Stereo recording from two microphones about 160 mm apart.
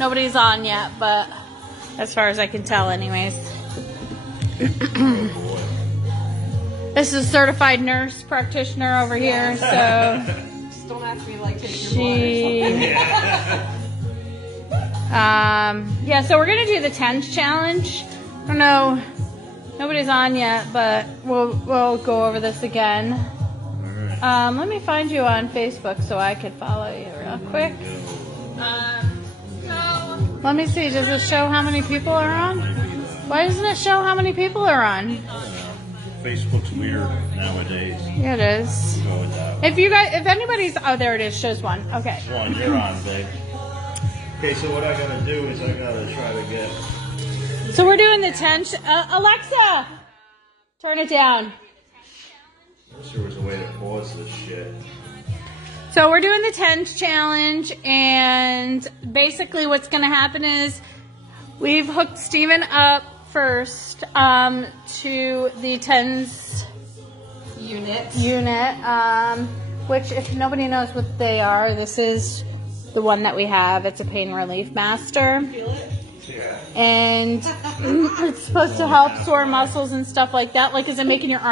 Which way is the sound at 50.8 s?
50° right (ahead or behind).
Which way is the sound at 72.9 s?
25° right (ahead or behind).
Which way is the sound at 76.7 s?
20° right (ahead or behind).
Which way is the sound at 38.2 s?
Centre (ahead or behind).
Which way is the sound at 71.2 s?
25° right (ahead or behind).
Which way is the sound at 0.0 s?
10° right (ahead or behind).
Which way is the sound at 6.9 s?
Centre (ahead or behind).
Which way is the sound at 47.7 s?
30° right (ahead or behind).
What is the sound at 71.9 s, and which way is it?
A woman's voice, 40° right (ahead or behind).